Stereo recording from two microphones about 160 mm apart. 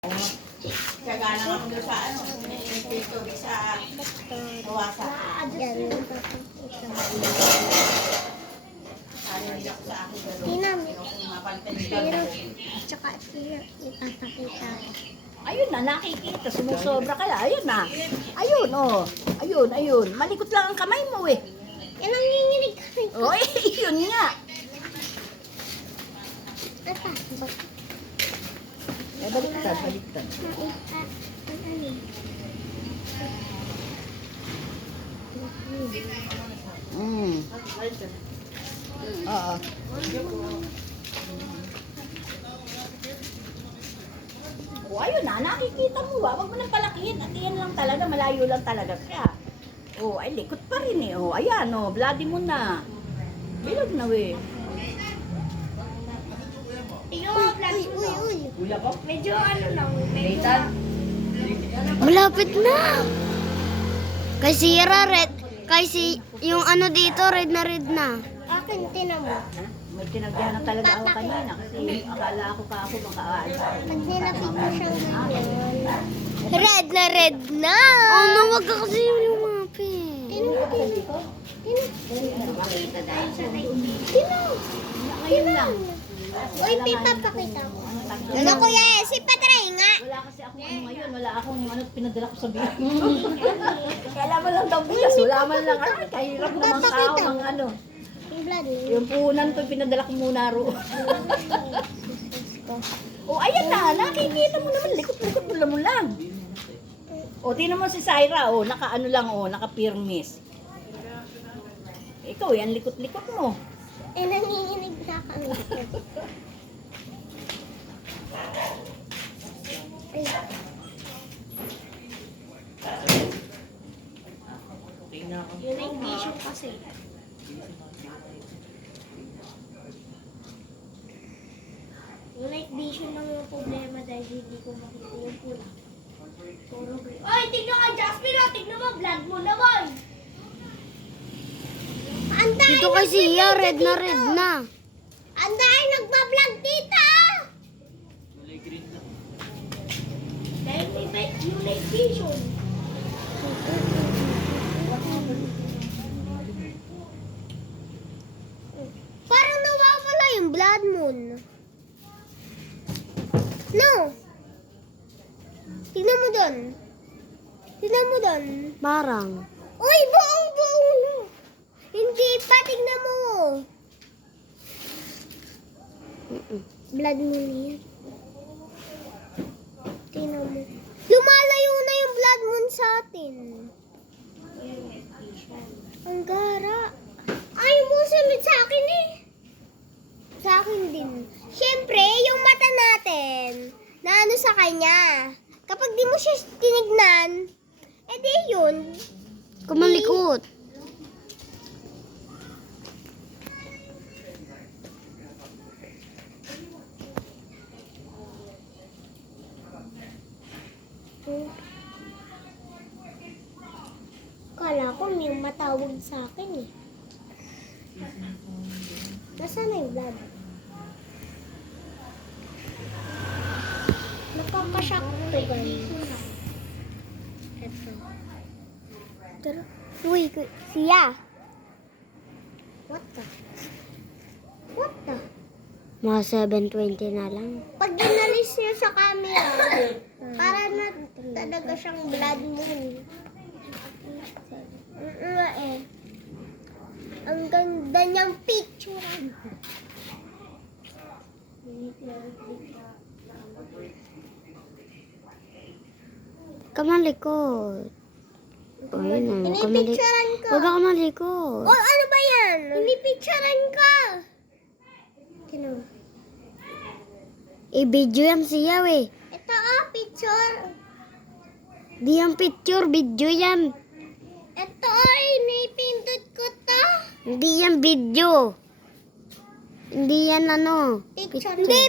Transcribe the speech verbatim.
Tsaga lang ako doon sa ano, ito sa Kawasa. Yan. Narinig ako sa akin doon. Tinamit. Pero, tsaka ipapakita. Ayun na, nakikita. Sumusobra ka na. Ayun na. Ayun, oh. Ayun, ayun. Malikot lang ang kamay mo eh. Yan ang nanginginig kamay ko. Oh, eh, yun nga. Ata, bak. Eh, baliktad, baliktad. Mm. Oo. O, ayun na, nakikita mo ba? Huwag mo nang palakihin. At yan lang talaga, malayo lang talaga siya. O, ay likot pa rin eh. O, ayan o, bloody mo na. Bilog na we. Tingnan mo, bloody mo. Uy, uy, uy. Ula ko? Medyo ano lang. Medyo malapit na. Kay Sierra, red. Kay si, yung ano dito, red na red na. Akin, tinan mo. May tinagyan na talaga ako kanina kasi akala ako ka ako makaalis. Pag nilapit mo siyang ganyan. Red na red na! Oh no, wag ka kasi lumapit. Tinan mo, tinan mo. Tinan mo. Pakita dahil sa tayo. Tinan mo. Tinan mo. Uy, Pita, pakita mo. Ano kuya eh, si Patray nga. Wala kasi akong ano ngayon, wala akong ano pinadala ko sa bilang. Kaya man lang daw bilas, wala man lang ano, kahirap naman kao ang ano. Yung puhunan ko, pinadala ko muna ro. O, ayan na, nakikita mo naman, likot-likot mo lang mo lang. O, tingnan mo si Syra, o, naka-ano lang, o, naka-pirmis. Ikaw, yan, likot-likot mo. Eh, nanginginig na kami. Yun ang vision kasi. Yung night vision lang yung problema dahil hindi ko makita yung pula. Puro green. Oy, tignan ka, Jasmine! Oh, tignan mo, blood mo naman! Dito kasi iya, red na red na. Anday, nagpa-vlog dito! Malay green na. Dahil may bite yung night vision. Parang nawawala yung blood moon. No! Tignan mo doon. Tignan mo doon. Parang. Uy, buong buong. Hindi pa, tignan mo. Blood mo yan. Tignan mo. Lumalayo na yung blood moon sa atin. Ang gara. Ay, musunod sa akin eh. Sa akin din. Siyempre, yung mata natin, na ano sa kanya. Kapag di mo siya tinignan, edi yun. Kumalikot. Kala ko may matawag sa akin eh. Nasaan na yung blood? Nakakashock to guys. Ito. Tara. Uy, siya. What the? What the? Mga seven twenty na lang. Pag ginalis niya sa camera, para na talaga siyang blood moon. Nga eh. Ang ganda niyang picture. Kamalikot. O yun na. Inipicturean ka. Huwag ka kamalikot. O ano ba yan? Inipicturean ka. Kino? I-video yan siya eh. Ito ah, picture. Di yung picture, video yan. Ito ay, naipindot ko to. Hindi yan video. Hindi yan ano. Picture. Hindi,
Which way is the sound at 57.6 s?
60° left (ahead or behind).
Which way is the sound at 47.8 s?
25° right (ahead or behind).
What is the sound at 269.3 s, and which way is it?
Child singing, 70° left (ahead or behind).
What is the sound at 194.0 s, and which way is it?
A child's voice, 45° right (ahead or behind).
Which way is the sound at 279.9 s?
20° left (ahead or behind).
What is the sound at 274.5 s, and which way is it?
Child singing, 70° left (ahead or behind).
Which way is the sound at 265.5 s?
65° left (ahead or behind).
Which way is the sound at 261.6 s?
70° right (ahead or behind).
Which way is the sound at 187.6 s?
75° left (ahead or behind).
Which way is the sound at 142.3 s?
75° left (ahead or behind).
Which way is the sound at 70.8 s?
50° left (ahead or behind).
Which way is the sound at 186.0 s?
45° right (ahead or behind).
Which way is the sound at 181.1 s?
40° right (ahead or behind).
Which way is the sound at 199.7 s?
Centre (ahead or behind).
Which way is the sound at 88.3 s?
50° right (ahead or behind).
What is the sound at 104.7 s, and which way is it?
Speech, 20° left (ahead or behind).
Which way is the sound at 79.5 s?
Centre (ahead or behind).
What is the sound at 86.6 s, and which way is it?
A child's voice, 65° left (ahead or behind).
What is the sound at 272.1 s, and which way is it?
A child's voice, 20° left (ahead or behind).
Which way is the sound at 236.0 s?
5° left (ahead or behind).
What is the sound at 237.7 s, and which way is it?
A child's voice, 70° left (ahead or behind).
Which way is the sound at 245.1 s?
80° right.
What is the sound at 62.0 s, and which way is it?
Speech, centre (ahead or behind).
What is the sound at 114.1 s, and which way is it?
A child's voice, 60° left (ahead or behind).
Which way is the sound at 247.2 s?
70° right (ahead or behind).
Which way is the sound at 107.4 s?
10° left (ahead or behind).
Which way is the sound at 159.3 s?
50° right (ahead or behind).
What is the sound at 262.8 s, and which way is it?
A child's voice, 65° left (ahead or behind).